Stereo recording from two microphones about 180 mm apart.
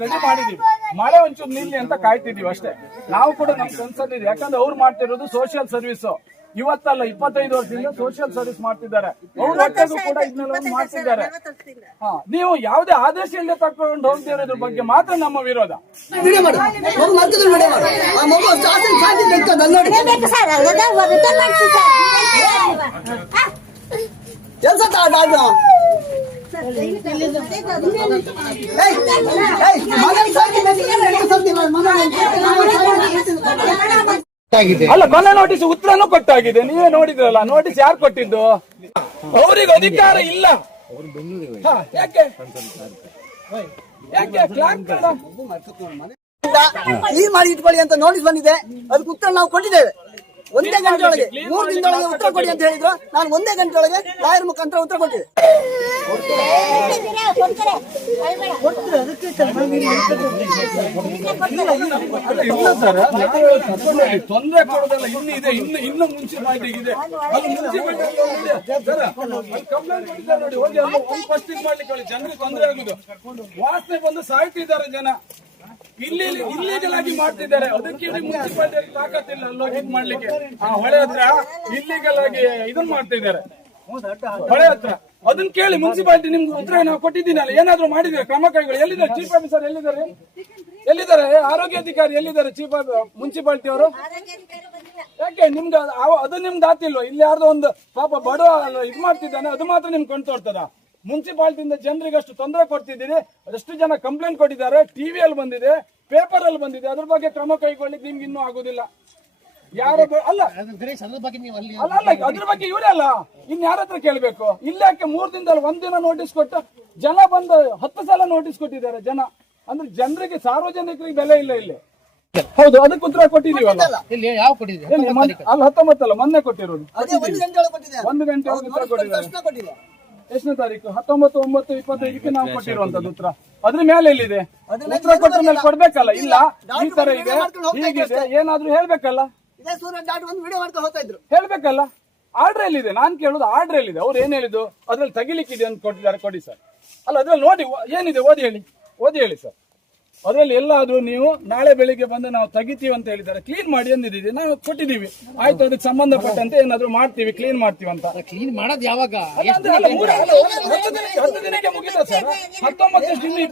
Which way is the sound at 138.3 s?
20° left (ahead or behind).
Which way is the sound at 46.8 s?
Centre (ahead or behind).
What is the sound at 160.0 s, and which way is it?
Speech, 60° left (ahead or behind).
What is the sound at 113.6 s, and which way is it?
A man's voice, 10° left (ahead or behind).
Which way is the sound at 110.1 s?
50° right (ahead or behind).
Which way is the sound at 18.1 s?
60° left (ahead or behind).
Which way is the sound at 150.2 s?
35° left (ahead or behind).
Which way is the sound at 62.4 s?
75° right (ahead or behind).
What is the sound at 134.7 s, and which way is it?
A man's voice, 10° left (ahead or behind).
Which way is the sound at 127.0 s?
Centre (ahead or behind).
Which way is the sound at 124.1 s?
5° right (ahead or behind).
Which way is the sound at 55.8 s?
Centre (ahead or behind).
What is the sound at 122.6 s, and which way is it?
A man's voice, 15° left (ahead or behind).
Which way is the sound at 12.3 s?
10° left (ahead or behind).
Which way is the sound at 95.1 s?
25° left (ahead or behind).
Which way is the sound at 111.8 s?
Centre (ahead or behind).